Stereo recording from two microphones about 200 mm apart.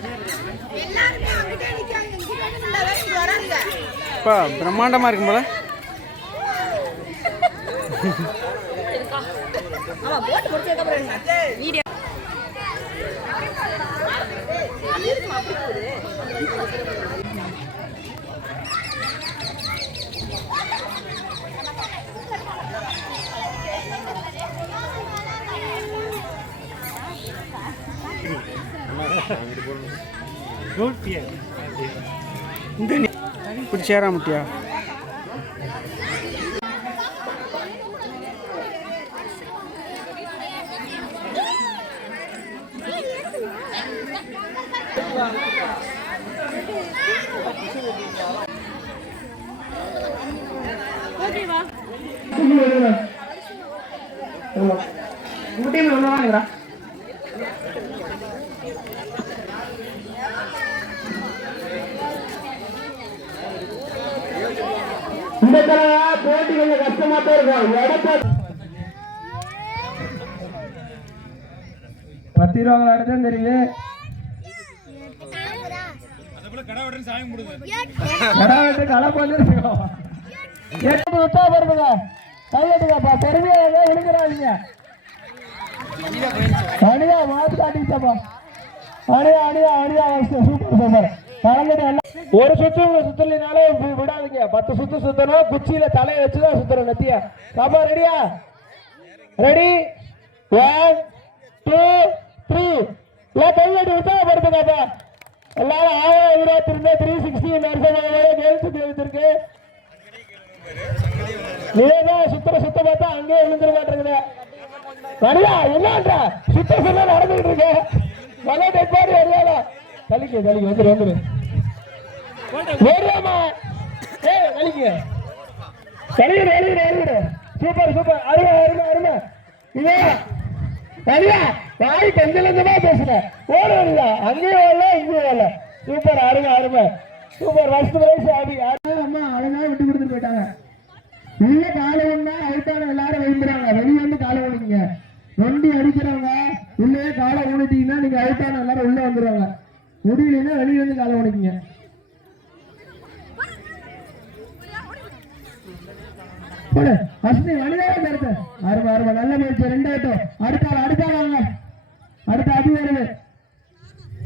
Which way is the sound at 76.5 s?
50° right (ahead or behind).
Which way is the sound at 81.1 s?
25° left (ahead or behind).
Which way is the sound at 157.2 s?
50° left (ahead or behind).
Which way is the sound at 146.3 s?
50° left (ahead or behind).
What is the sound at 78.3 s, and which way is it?
A man's voice, 35° left (ahead or behind).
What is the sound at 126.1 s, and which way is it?
Speech, 35° left (ahead or behind).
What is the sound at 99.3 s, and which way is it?
Speech, 20° left (ahead or behind).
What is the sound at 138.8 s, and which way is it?
Speech, 50° left (ahead or behind).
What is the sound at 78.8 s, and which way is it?
Speech, 45° left (ahead or behind).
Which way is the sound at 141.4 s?
45° left (ahead or behind).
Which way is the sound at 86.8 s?
50° left (ahead or behind).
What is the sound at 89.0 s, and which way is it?
A man's voice, 35° left (ahead or behind).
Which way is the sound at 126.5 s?
45° left (ahead or behind).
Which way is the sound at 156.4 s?
40° left (ahead or behind).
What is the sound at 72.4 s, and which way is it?
Speech, 45° left (ahead or behind).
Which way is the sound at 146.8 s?
50° left (ahead or behind).